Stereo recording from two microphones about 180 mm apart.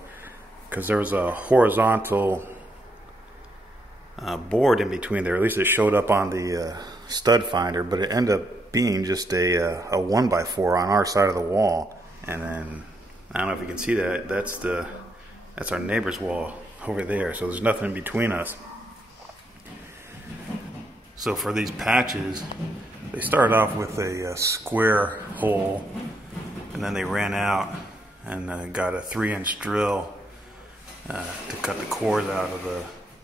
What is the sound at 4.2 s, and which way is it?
Speech, centre (ahead or behind).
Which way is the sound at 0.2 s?
10° right (ahead or behind).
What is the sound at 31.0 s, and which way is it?
Speech, 5° right (ahead or behind).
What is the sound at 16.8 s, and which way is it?
Speech, 5° right (ahead or behind).